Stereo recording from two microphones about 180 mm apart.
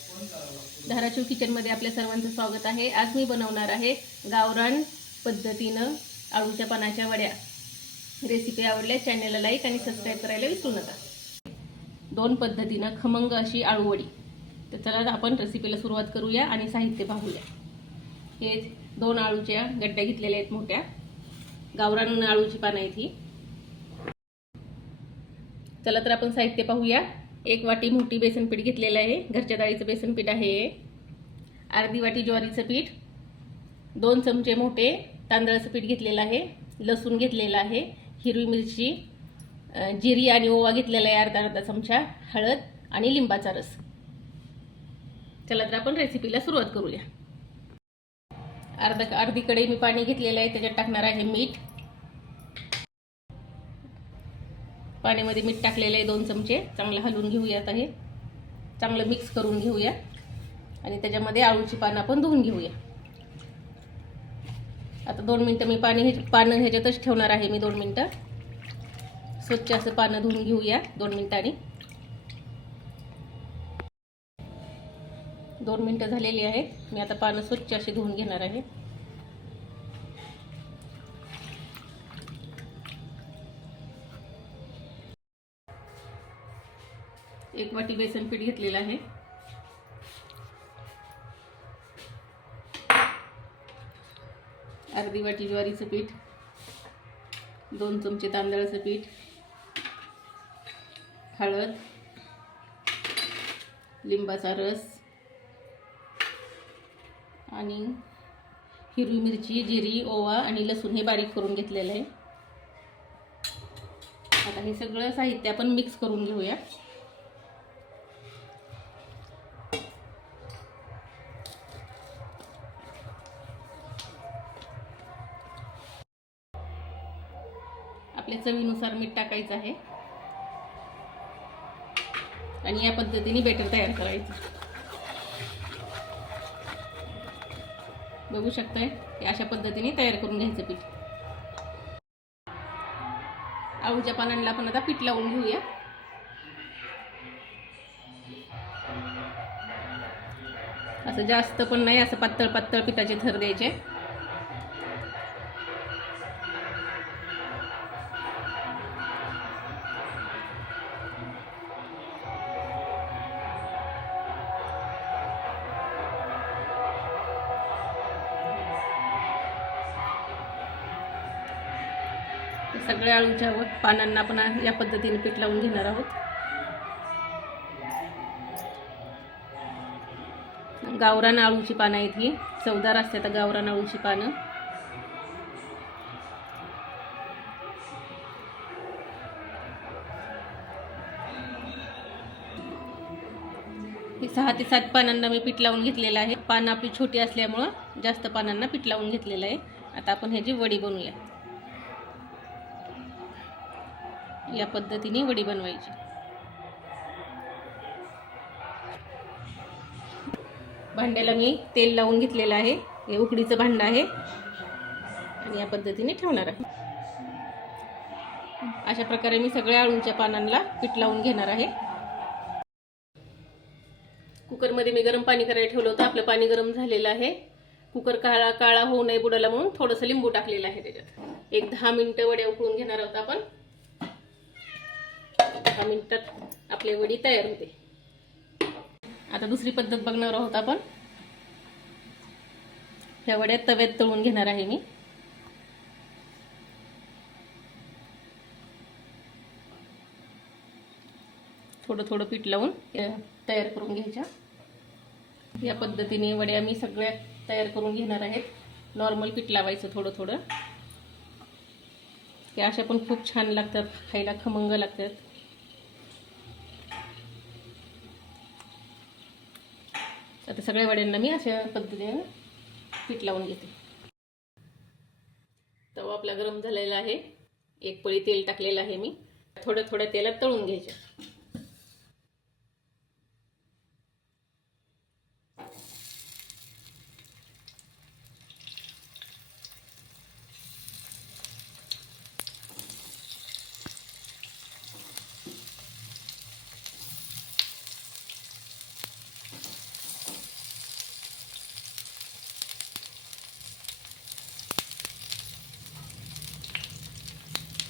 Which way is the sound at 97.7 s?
20° left (ahead or behind).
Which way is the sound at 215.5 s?
15° left (ahead or behind).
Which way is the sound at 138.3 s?
30° left (ahead or behind).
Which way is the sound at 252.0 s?
10° left (ahead or behind).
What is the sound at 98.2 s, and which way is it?
Speech, 35° left (ahead or behind).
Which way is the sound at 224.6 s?
35° left (ahead or behind).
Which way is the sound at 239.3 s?
15° left (ahead or behind).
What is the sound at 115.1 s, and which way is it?
A woman's voice, 15° left (ahead or behind).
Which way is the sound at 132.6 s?
25° left (ahead or behind).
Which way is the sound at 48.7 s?
30° left (ahead or behind).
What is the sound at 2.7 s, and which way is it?
A woman's voice, 25° left (ahead or behind).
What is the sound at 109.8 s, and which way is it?
A woman's voice, 25° left (ahead or behind).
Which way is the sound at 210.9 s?
25° left (ahead or behind).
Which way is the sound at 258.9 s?
20° left (ahead or behind).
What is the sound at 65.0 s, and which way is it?
A woman's voice, 15° left (ahead or behind).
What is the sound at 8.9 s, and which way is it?
A woman's voice, 35° left (ahead or behind).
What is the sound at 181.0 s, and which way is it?
A woman's voice, 10° left (ahead or behind).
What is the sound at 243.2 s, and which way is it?
Speech, 15° left (ahead or behind).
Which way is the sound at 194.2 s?
5° left (ahead or behind).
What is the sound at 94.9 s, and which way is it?
Speech, 30° left (ahead or behind).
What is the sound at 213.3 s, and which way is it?
Speech, 15° left (ahead or behind).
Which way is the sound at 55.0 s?
30° left (ahead or behind).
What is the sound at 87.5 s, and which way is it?
A woman's voice, 35° left (ahead or behind).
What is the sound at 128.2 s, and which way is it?
A woman's voice, 30° left (ahead or behind).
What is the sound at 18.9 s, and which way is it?
A woman's voice, 25° left (ahead or behind).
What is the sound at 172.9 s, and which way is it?
A woman's voice, 10° left (ahead or behind).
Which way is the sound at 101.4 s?
25° left (ahead or behind).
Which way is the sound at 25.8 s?
35° left (ahead or behind).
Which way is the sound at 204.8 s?
5° left (ahead or behind).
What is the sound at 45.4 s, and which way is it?
A woman's voice, 35° left (ahead or behind).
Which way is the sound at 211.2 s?
15° left (ahead or behind).